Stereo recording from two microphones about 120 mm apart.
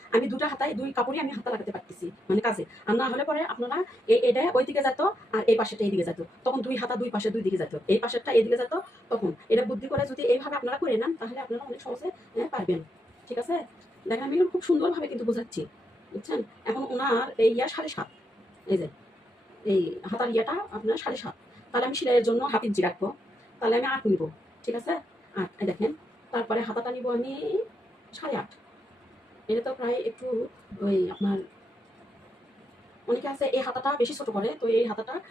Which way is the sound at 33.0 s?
25° left (ahead or behind).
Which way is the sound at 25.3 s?
20° left (ahead or behind).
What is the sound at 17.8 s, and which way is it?
Speech, 30° left (ahead or behind).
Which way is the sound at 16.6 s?
30° left (ahead or behind).